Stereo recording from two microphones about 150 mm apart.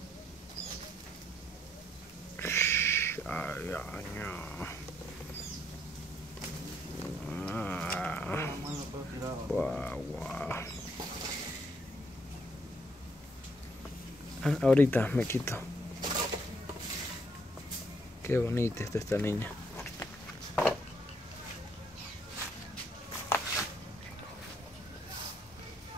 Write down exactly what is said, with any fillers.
Sayangnya. Ah. Wah, wah. Ah, ahorita me quito. Qué bonita está esta niña.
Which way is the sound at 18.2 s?
15° left (ahead or behind).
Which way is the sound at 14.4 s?
5° left (ahead or behind).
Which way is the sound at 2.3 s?
15° left (ahead or behind).